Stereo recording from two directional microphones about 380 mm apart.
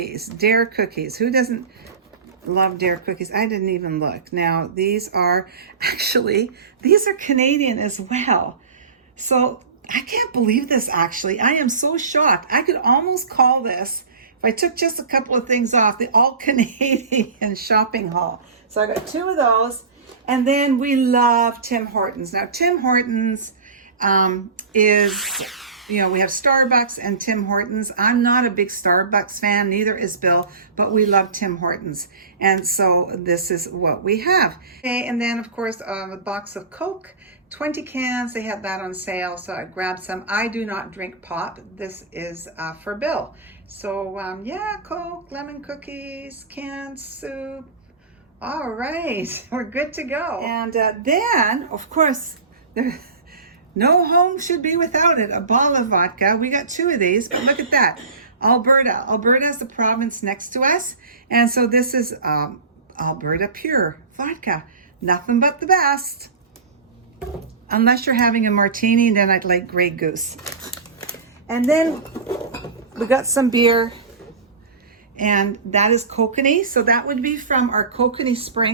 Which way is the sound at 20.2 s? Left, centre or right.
Centre.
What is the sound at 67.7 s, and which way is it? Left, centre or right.
Speech, right.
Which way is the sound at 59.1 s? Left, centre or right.
Centre.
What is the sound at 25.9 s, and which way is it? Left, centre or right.
Speech, right.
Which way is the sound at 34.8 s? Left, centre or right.
Centre.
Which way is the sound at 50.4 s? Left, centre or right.
Right.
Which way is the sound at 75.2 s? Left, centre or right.
Centre.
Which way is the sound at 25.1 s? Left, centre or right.
Centre.